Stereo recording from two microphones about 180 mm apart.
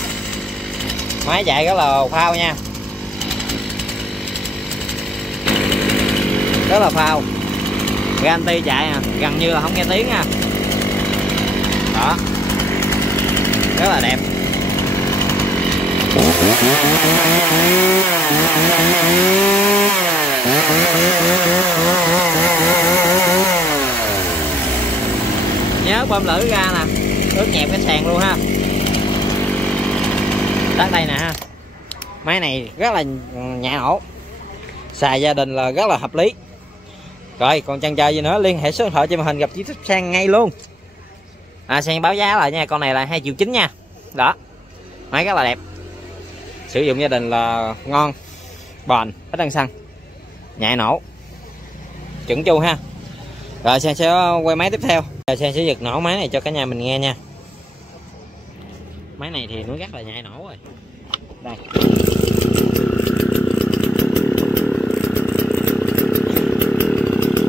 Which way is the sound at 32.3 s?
5° left (ahead or behind).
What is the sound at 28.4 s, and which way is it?
Chainsaw, 45° left (ahead or behind).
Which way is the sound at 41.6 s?
Centre (ahead or behind).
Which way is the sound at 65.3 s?
10° left (ahead or behind).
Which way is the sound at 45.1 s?
Centre (ahead or behind).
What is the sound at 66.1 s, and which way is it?
Chainsaw, 5° left (ahead or behind).